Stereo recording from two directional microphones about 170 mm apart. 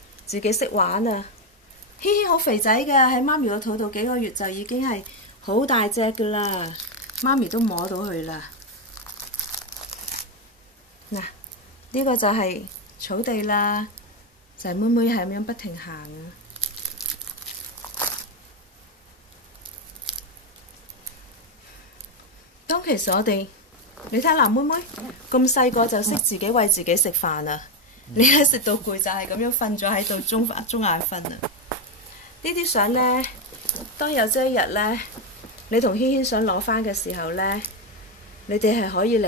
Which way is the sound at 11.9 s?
30° left (ahead or behind).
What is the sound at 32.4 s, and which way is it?
A woman's voice, 45° left (ahead or behind).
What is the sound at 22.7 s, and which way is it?
Speech, 55° left (ahead or behind).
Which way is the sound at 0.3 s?
40° left (ahead or behind).